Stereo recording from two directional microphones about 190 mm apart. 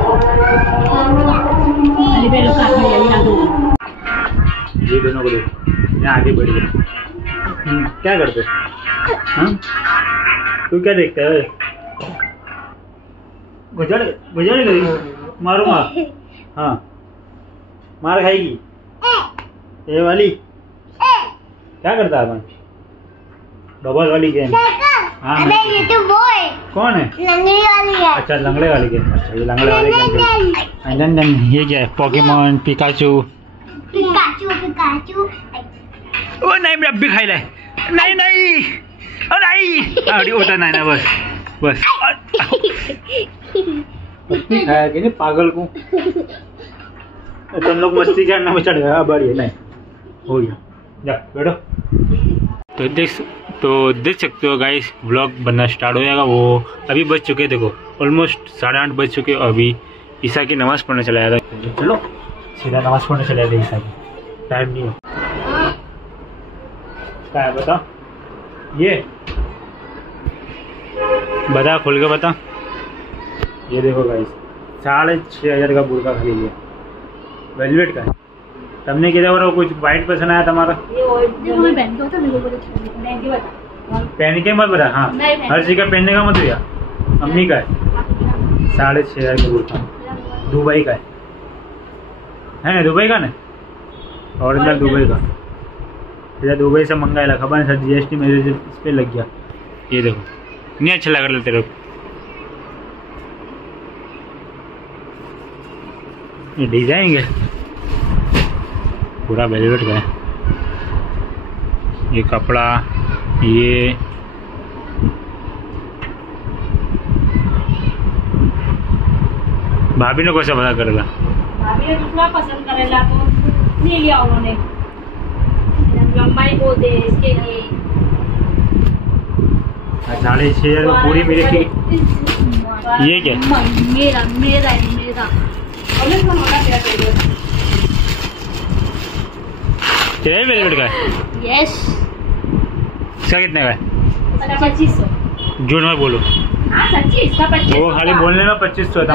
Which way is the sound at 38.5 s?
15° left (ahead or behind).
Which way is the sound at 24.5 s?
Centre (ahead or behind).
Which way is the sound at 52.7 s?
Centre (ahead or behind).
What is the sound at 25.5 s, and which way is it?
A child's voice, 35° left (ahead or behind).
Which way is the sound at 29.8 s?
25° left (ahead or behind).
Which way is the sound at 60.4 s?
20° left (ahead or behind).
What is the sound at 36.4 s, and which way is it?
A man's voice, 5° right (ahead or behind).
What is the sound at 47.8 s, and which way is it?
Speech, 5° right (ahead or behind).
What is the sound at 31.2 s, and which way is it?
Speech, 45° right (ahead or behind).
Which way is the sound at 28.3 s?
Centre (ahead or behind).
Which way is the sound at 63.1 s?
10° left (ahead or behind).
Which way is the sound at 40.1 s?
10° left (ahead or behind).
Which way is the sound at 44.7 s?
Centre (ahead or behind).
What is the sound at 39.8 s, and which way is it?
Speech, 45° left (ahead or behind).